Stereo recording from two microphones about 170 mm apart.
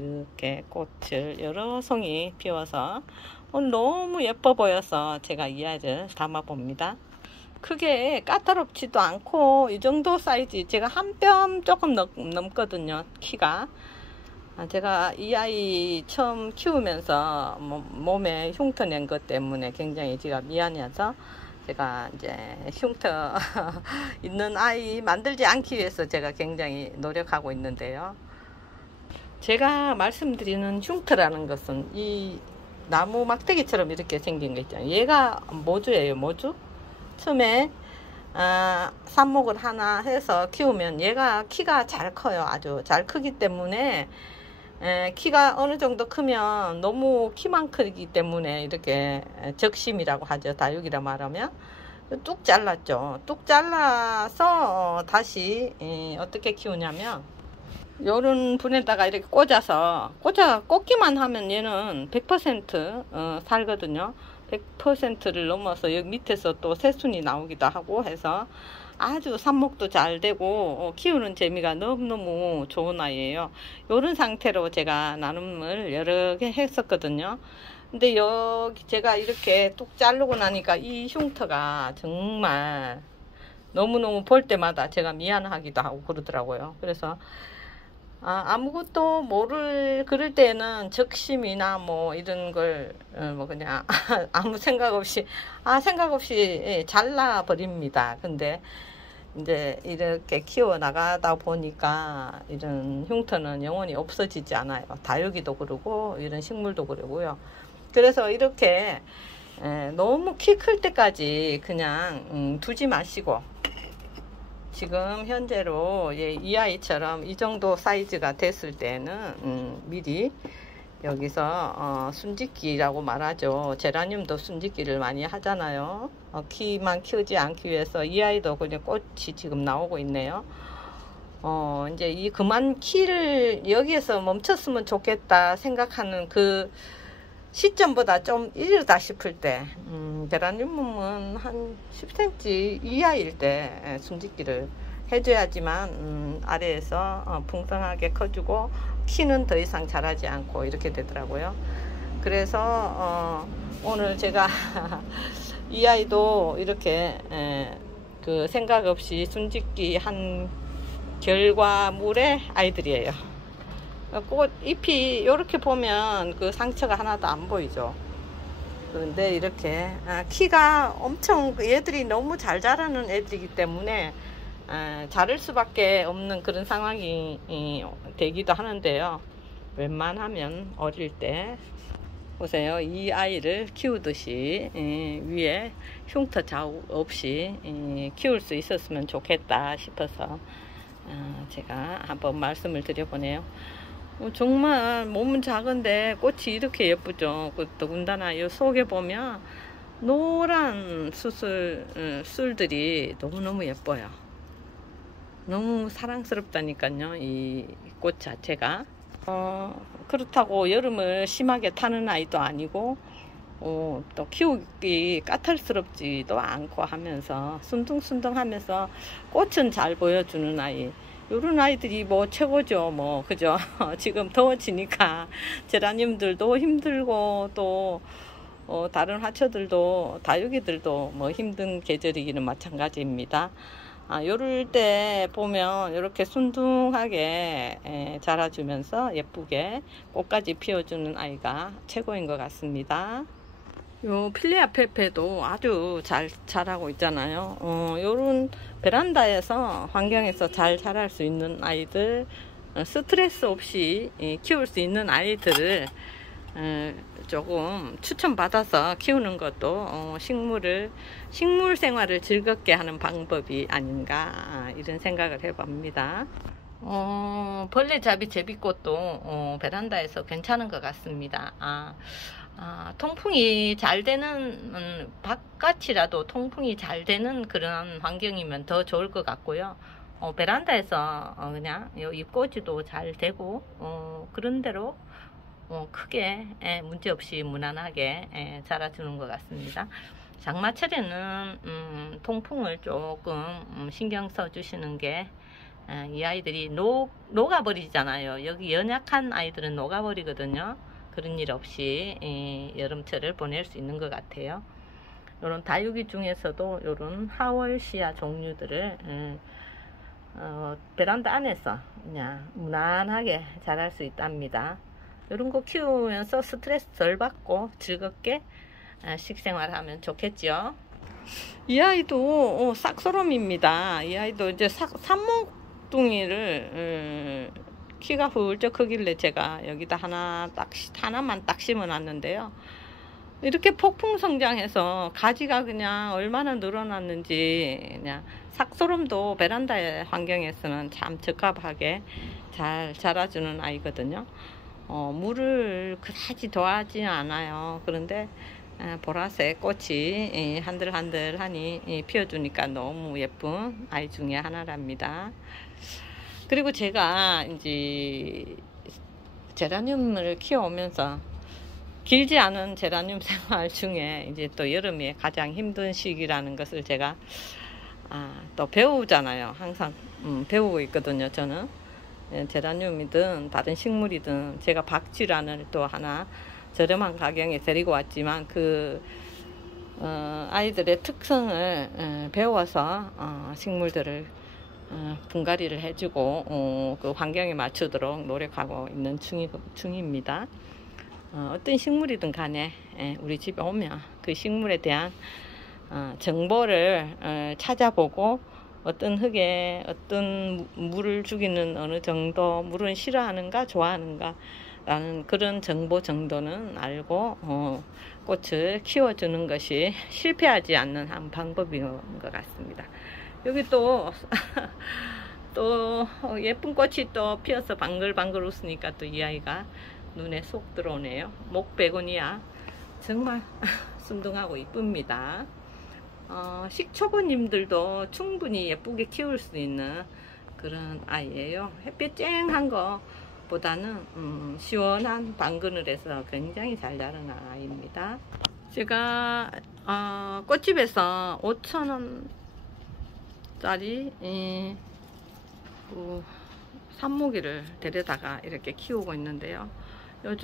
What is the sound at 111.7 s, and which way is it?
Speech, 45° left (ahead or behind).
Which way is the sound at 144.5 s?
5° right (ahead or behind).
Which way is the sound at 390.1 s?
Centre (ahead or behind).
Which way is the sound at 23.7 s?
Centre (ahead or behind).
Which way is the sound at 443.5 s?
5° right (ahead or behind).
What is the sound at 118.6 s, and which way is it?
Speech, 5° right (ahead or behind).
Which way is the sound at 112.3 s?
55° left (ahead or behind).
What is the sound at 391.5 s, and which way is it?
Speech, 10° left (ahead or behind).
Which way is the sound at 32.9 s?
5° right (ahead or behind).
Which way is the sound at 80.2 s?
5° left (ahead or behind).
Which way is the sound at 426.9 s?
15° left (ahead or behind).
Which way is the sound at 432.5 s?
15° left (ahead or behind).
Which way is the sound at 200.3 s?
5° left (ahead or behind).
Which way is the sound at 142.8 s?
5° right (ahead or behind).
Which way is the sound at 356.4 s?
Centre (ahead or behind).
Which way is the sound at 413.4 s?
10° right (ahead or behind).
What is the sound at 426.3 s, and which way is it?
Speech, 15° left (ahead or behind).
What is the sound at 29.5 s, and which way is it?
A woman's voice, centre (ahead or behind).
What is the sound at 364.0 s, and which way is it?
Speech, 10° right (ahead or behind).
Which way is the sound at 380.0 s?
5° right (ahead or behind).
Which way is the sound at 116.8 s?
Centre (ahead or behind).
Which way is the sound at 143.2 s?
25° right (ahead or behind).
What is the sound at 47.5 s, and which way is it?
Speech, 10° right (ahead or behind).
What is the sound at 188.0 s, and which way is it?
Speech, 5° right (ahead or behind).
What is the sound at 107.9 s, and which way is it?
A woman's voice, 20° right (ahead or behind).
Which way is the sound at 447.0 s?
Centre (ahead or behind).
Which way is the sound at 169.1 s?
10° right (ahead or behind).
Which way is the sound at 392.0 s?
5° right (ahead or behind).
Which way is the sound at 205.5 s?
Centre (ahead or behind).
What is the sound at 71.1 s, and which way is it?
Speech, centre (ahead or behind).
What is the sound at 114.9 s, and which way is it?
Speech, centre (ahead or behind).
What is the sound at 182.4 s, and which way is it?
Speech, 55° left (ahead or behind).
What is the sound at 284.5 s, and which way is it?
A woman's voice, 5° right (ahead or behind).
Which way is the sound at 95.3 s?
15° right (ahead or behind).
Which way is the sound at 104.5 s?
20° right (ahead or behind).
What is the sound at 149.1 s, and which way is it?
Speech, 5° right (ahead or behind).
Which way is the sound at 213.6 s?
5° right (ahead or behind).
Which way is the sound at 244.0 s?
15° left (ahead or behind).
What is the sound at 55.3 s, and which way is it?
Speech, 20° left (ahead or behind).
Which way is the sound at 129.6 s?
Centre (ahead or behind).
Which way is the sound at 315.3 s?
15° right (ahead or behind).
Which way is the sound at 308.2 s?
30° right (ahead or behind).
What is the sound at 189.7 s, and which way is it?
Speech, 5° right (ahead or behind).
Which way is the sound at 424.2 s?
20° left (ahead or behind).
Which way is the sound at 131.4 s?
5° right (ahead or behind).